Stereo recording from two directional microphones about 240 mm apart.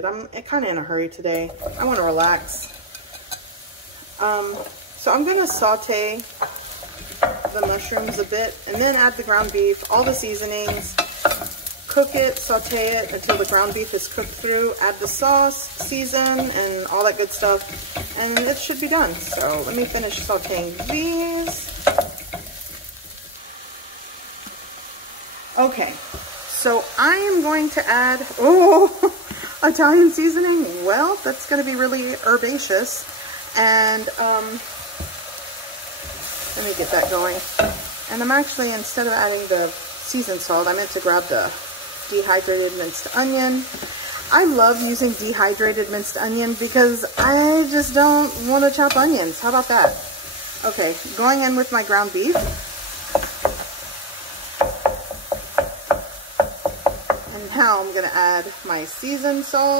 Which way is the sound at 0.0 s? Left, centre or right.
Right.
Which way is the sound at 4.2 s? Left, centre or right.
Right.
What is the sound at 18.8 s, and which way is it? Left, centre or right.
Speech, right.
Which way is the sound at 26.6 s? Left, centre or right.
Centre.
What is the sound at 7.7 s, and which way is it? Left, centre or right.
Speech, right.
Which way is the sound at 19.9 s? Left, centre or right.
Right.